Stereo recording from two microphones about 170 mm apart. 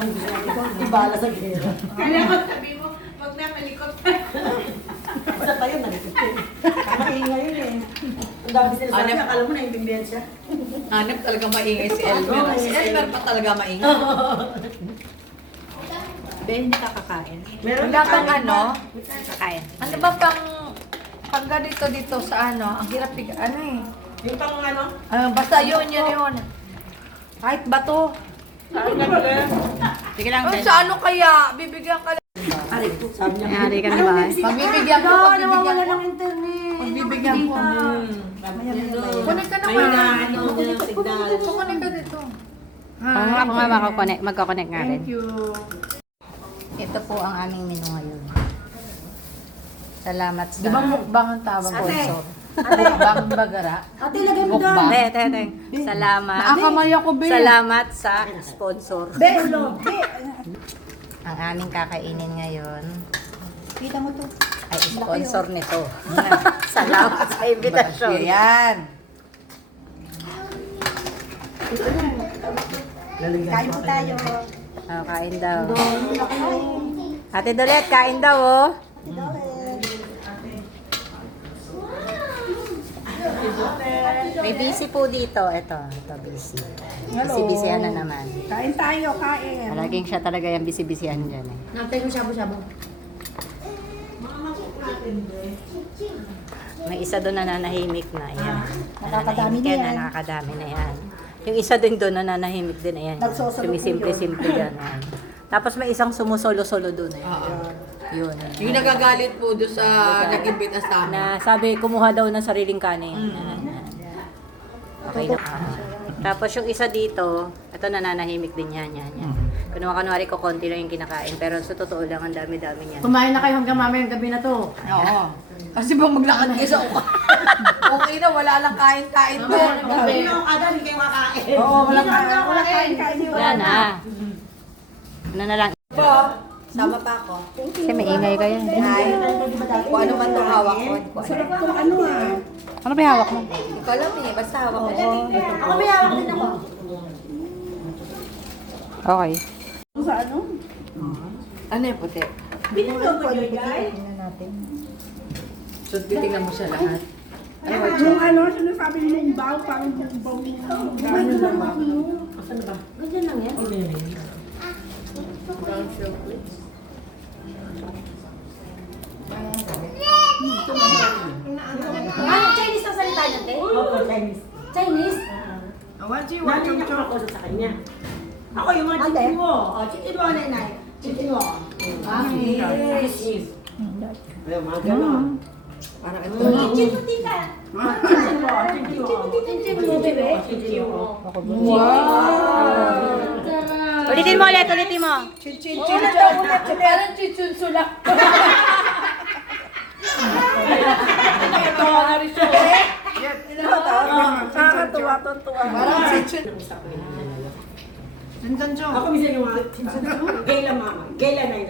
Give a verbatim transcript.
Ibala sa gera. Kaya ko sabi mo, huwag na malikot. Isa tayo malikot eh. Maingay yun eh. Ang dami sila sabi, akala mo naintindihan siya. Hanap talaga maingay si Elmer. Si Elmer pa talaga maingay. Be, hindi ka kakain. Wala pang ano? Kakain. Ano ba pang pagka dito dito sa ano? Ang hirap pig ano eh. Yung pang ano? Uh, basta yun, yun, yun. Kahit bato. Sige lang. Ay, sa ano kaya? Bibigyan ka lang. Ari, sabi niya. Ari ka na ba? Pagbibigyan ko, pagbibigyan ko. ng internet. Pagbibigyan ko. Kunin ka naman. Kunin ka dito. Ako nga makakonect, magkakonect nga rin. Thank you. Ito po ang aming menu ngayon. Salamat sa... Di ba mukbang ang tawag po? Mukbang bagara. Ate, lagay mo doon. Te, te, te. Salamat. Nakakamay ako, Be. Salamat sa sponsor. Be, no. Be. Ang aming kakainin ngayon. Kita mo to. Ay, sponsor nito. Salamat sa invitasyon. Yan. Kain po tayo. Oh, kain daw. Ate Dolet, kain daw, oh. Ate Dolet. May busy po dito. Ito, ito busy. Busy-busyhan na naman. Kain tayo, kain. Palaging siya talaga yung busy-busyhan dyan eh. Natin mo shabu-shabu. May isa doon na nanahimik na. Ayan. Nakakadami na yan. Nakakadami na yan. Yung isa din doon na nanahimik din. Ayan. Sumisimple-simple dyan. Ayan. Tapos may isang sumusolo-solo doon. Ayan. Yun. Yung nagagalit po doon sa nag-invite sa amin. Na sabi, kumuha daw ng sariling kanin. Mm. Okay na. Tapos yung isa dito, ito nananahimik din yan. yan, yan. Kunwa-kunwari ko, konti lang yung kinakain. Pero sa totoo lang, ang dami-dami niyan. Kumain na kayo hanggang mamayang gabi na to. Oo. Kasi bang maglakad kayo sa uka. Okay na, wala lang kain-kain doon. Hindi na kada, hindi kayo makain. Oo, wala kain-kain. Wala na. Ano na lang. Sama pa ako. Kasi may ingay kayo. Hi. Kung ano man itong hawak ko. Sarap itong ano ah. Ano ba yung hawak mo? Ikaw lang eh, basta hawak mo. Ako ba yung hawak din ako? Okay. Sa ano? Ano yung puti? Binigyan mo yun, guys? Tingnan natin. So, titignan mo siya lahat. Yung ano, sinasabi nila yung baw, parang yung baw nila. Ano ba? Ano ba? Ganyan lang yan? Okay. Brown chocolate. Ah, Chinese ang salita niya, te? Oo, Chinese. Chinese? Awan siya, wala yung chocolate sa kanya. Ako yung mga chicken mo. Chicken mo, nanay. Chicken mo. Ah, yes. Yes. Ayaw, mga gano'n. Parang ito. Chicken mo, tita. Chicken mo. Chicken mo, chicken mo, bebe. Chicken mo. Wow! Ulitin mo ulit, ulitin mo. Chinchin, chinchin. Parang chinchin sulak. Ito, narisyo. Nakakatuwa, tuntua. Parang chinchin. Chinchin. Ako minsan yung mga chinchin. Gayla mama. Gayla na yun.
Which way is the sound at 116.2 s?
Centre (ahead or behind).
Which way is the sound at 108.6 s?
45° right (ahead or behind).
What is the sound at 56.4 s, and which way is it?
Speech, 15° left (ahead or behind).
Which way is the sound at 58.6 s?
15° left (ahead or behind).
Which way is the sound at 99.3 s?
5° left (ahead or behind).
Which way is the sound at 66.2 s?
15° left (ahead or behind).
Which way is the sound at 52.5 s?
10° left (ahead or behind).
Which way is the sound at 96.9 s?
5° left (ahead or behind).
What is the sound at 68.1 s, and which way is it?
Speech, 25° right (ahead or behind).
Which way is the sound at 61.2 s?
10° left (ahead or behind).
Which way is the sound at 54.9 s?
5° left (ahead or behind).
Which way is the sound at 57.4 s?
Centre (ahead or behind).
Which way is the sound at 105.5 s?
10° right (ahead or behind).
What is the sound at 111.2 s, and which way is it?
A woman's voice, 30° right (ahead or behind).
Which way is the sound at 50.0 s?
5° left (ahead or behind).